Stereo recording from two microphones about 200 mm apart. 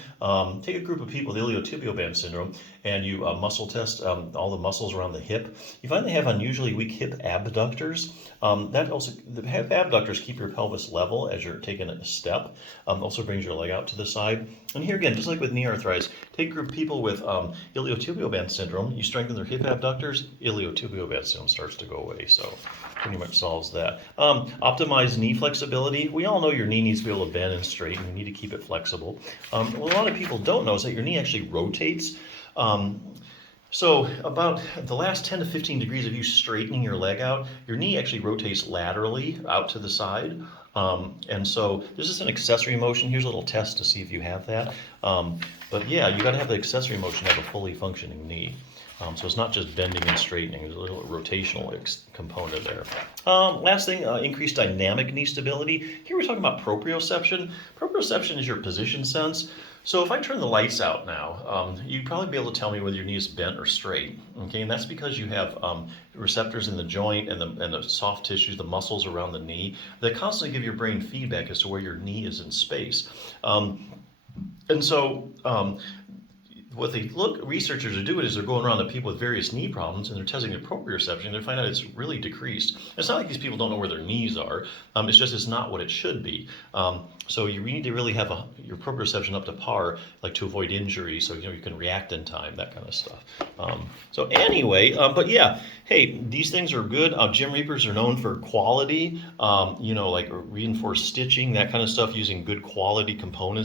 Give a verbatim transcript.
Um, take a group of people with iliotibial band syndrome and you uh, muscle test um, all the muscles around the hip. You find they have unusually weak hip abductors. Um, that also, the hip abductors keep your pelvis level as you're taking a step. Um, also brings your leg out to the side. And here again, just like with knee arthritis, take a group of people with um, iliotibial band syndrome, you strengthen their hip abductors, iliotibial band syndrome starts to go away. So pretty much solves that. Um, optimize knee flexibility. We all know your knee needs to be able to bend and straighten. You need to keep it flexible. Um, what a lot of people don't know is that your knee actually rotates. Um, so about the last ten to fifteen degrees of you straightening your leg out, your knee actually rotates laterally out to the side. Um, and so this is an accessory motion. Here's a little test to see if you have that. Um, but yeah, you got to have the accessory motion to have a fully functioning knee. Um, so it's not just bending and straightening, there's a little rotational ex component there. Um, last thing, uh, increased dynamic knee stability. Here we're talking about proprioception. Proprioception is your position sense. So if I turn the lights out now, um, you'd probably be able to tell me whether your knee is bent or straight, okay? And that's because you have um, receptors in the joint and the, and the soft tissues, the muscles around the knee, that constantly give your brain feedback as to where your knee is in space. Um, and so, um, what they look, researchers are doing is they're going around to people with various knee problems and they're testing their proprioception and they find out it's really decreased. It's not like these people don't know where their knees are. Um, it's just it's not what it should be. Um, so you need to really have a, your proprioception up to par, like to avoid injury, so you know you can react in time, that kind of stuff. Um, so anyway, um, but yeah, hey, these things are good. Uh, Gym Reapers are known for quality, um, you know, like reinforced stitching, that kind of stuff, using good quality components.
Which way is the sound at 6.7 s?
45° left (ahead or behind).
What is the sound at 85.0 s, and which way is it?
Speech, 20° left (ahead or behind).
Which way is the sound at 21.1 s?
15° left (ahead or behind).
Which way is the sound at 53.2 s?
15° left (ahead or behind).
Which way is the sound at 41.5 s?
15° left (ahead or behind).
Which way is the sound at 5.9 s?
10° left (ahead or behind).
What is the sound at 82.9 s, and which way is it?
Speech, 20° left (ahead or behind).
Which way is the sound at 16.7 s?
15° left (ahead or behind).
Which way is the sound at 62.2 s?
20° left (ahead or behind).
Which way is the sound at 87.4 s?
15° left (ahead or behind).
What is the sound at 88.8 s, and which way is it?
Speech, 15° left (ahead or behind).